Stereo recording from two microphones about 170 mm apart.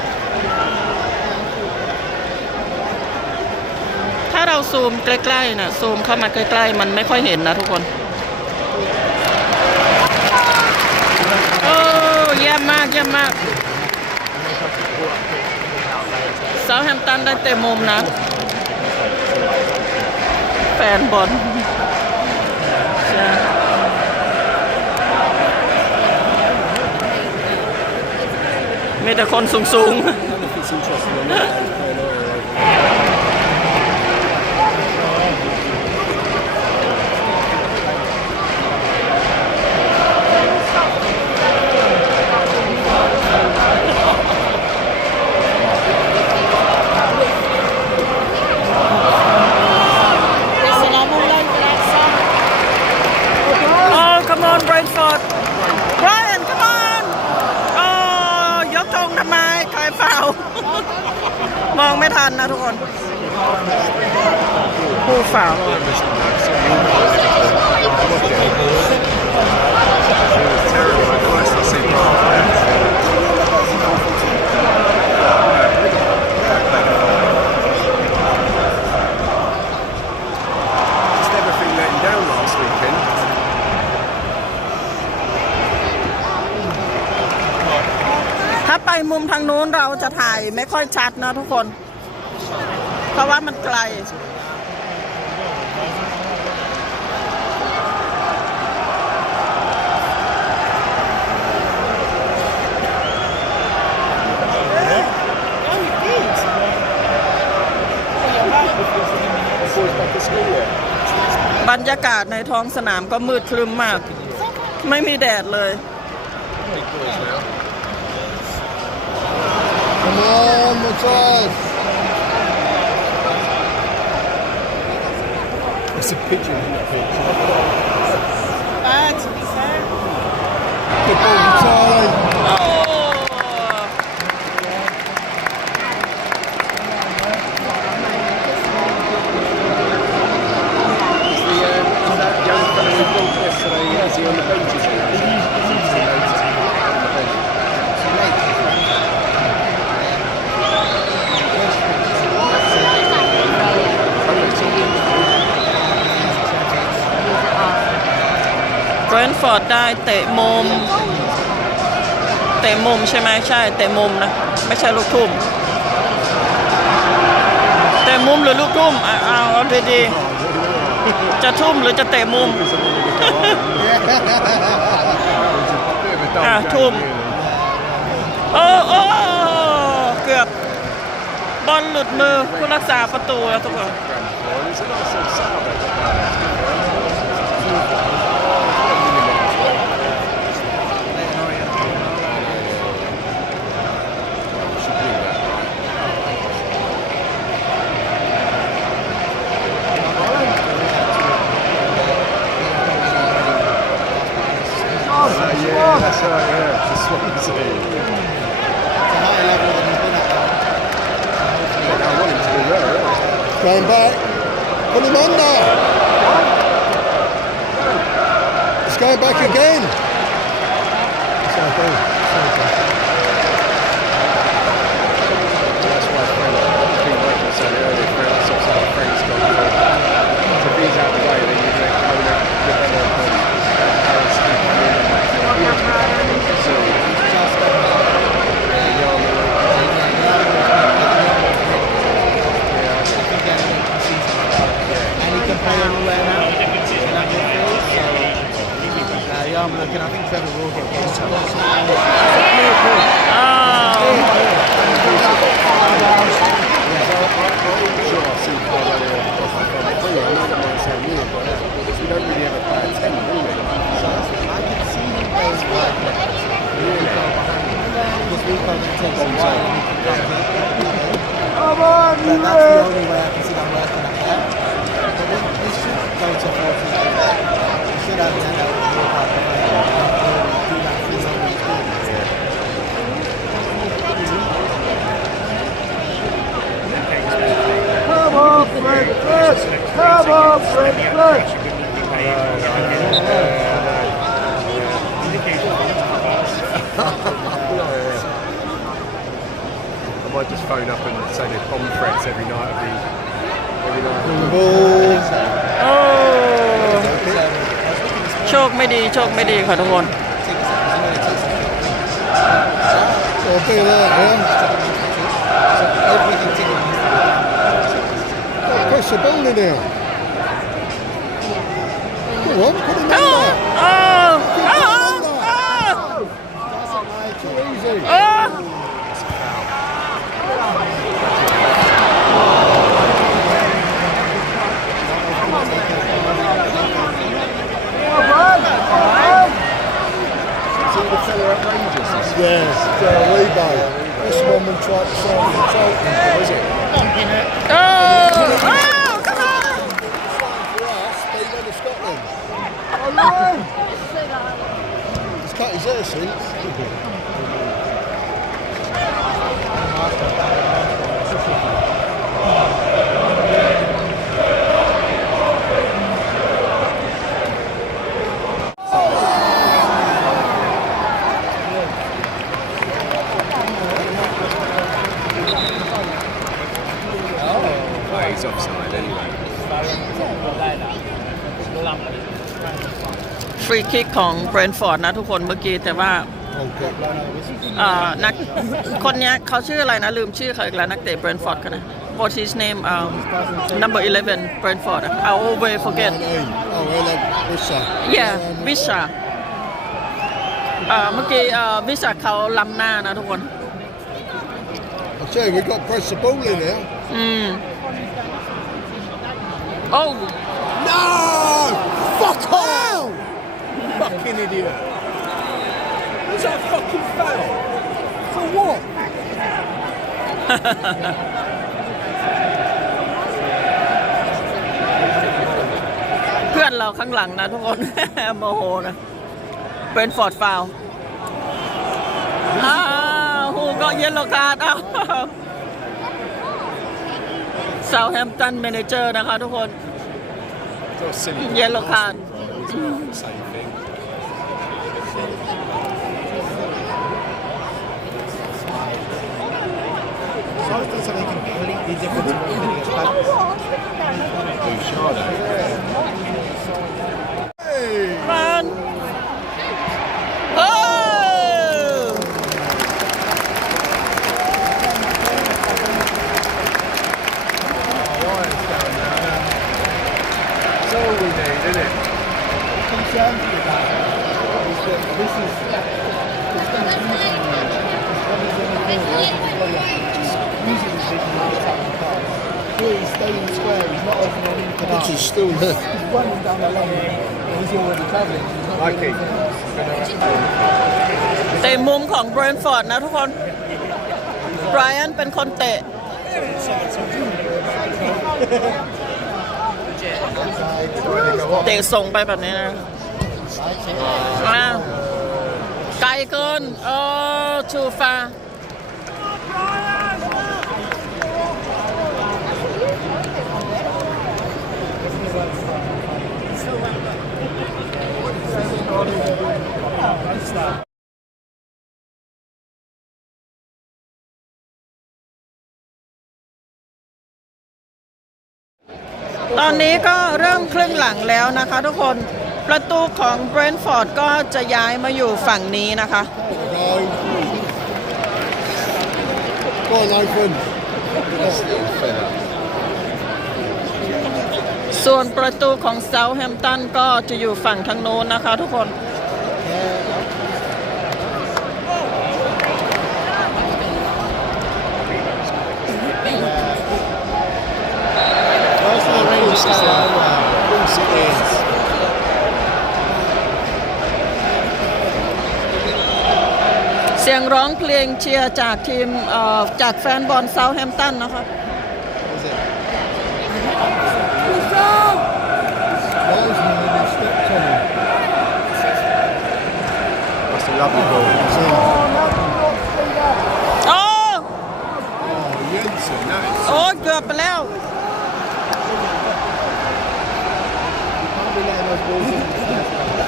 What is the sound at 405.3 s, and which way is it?
Speech, 70° left (ahead or behind).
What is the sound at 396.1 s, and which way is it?
A man's voice, 70° left (ahead or behind).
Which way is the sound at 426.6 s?
10° left (ahead or behind).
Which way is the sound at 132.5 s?
Centre (ahead or behind).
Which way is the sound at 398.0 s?
10° left (ahead or behind).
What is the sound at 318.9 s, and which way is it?
Speech, 65° left (ahead or behind).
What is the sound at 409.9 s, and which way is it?
Speech, 15° left (ahead or behind).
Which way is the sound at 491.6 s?
5° right (ahead or behind).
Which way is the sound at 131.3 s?
65° left (ahead or behind).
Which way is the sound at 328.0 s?
5° left (ahead or behind).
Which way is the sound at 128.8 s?
50° right (ahead or behind).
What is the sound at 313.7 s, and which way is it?
Speech, 60° left (ahead or behind).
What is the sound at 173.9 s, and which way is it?
Speech, 25° right (ahead or behind).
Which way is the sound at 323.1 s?
Centre (ahead or behind).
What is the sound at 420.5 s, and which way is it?
Speech, 5° left (ahead or behind).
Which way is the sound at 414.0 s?
30° left (ahead or behind).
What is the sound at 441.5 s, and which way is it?
A woman's voice, 10° left (ahead or behind).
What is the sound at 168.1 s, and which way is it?
Speech, centre (ahead or behind).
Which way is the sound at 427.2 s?
15° left (ahead or behind).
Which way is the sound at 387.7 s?
5° left (ahead or behind).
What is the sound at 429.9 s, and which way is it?
A woman's voice, 15° left (ahead or behind).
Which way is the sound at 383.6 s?
5° left (ahead or behind).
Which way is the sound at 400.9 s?
10° left (ahead or behind).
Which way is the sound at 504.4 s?
5° right (ahead or behind).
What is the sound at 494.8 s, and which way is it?
Speech, 5° right (ahead or behind).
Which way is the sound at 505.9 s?
Centre (ahead or behind).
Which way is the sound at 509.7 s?
15° right (ahead or behind).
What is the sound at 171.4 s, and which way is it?
Speech, centre (ahead or behind).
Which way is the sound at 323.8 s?
5° right (ahead or behind).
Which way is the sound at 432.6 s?
15° left (ahead or behind).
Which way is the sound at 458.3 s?
5° right (ahead or behind).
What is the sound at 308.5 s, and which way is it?
Speech, 5° right (ahead or behind).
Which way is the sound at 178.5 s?
Centre (ahead or behind).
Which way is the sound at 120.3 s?
60° left (ahead or behind).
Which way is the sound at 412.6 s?
5° right (ahead or behind).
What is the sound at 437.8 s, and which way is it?
A woman's voice, 10° left (ahead or behind).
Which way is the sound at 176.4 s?
Centre (ahead or behind).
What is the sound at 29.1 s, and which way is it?
Speech, 10° left (ahead or behind).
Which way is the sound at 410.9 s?
35° left (ahead or behind).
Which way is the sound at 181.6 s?
Centre (ahead or behind).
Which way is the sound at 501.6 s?
Centre (ahead or behind).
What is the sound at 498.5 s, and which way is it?
Speech, 50° right (ahead or behind).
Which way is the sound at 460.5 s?
5° right (ahead or behind).